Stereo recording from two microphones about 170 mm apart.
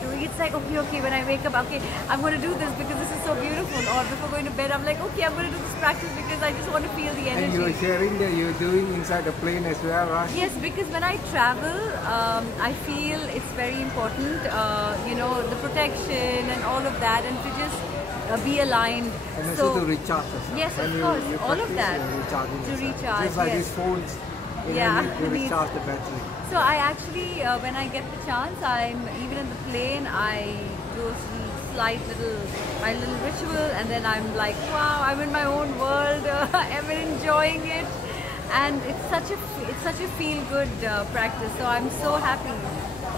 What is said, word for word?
It's like, okay, okay, when I wake up, okay, I'm going to do this because this is so beautiful. Or before going to bed, I'm like, okay, I'm going to do this practice because I just want to feel the energy. And you're sharing that you're doing inside the plane as well, right? Yes, because when I travel, um, I feel it's very important, uh, you know, the protection and all of that, and to just uh, be aligned. And also so, to recharge yourself. Yes, of you, course, you all of that. To recharge, just like yes. these phones. You yeah, know, you, you recharge the battery. So I actually, uh, when I get the chance, I'm even in the plane, I do a slight little, my little ritual, and then I'm like, wow, I'm in my own world. Uh, I'm enjoying it, and it's such a, it's such a feel-good uh, practice. So I'm so happy.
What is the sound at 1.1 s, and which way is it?
Speech, 10° right (ahead or behind).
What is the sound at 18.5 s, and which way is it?
Speech, 10° right (ahead or behind).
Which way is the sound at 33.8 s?
5° right (ahead or behind).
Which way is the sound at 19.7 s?
15° left (ahead or behind).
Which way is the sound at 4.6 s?
10° right (ahead or behind).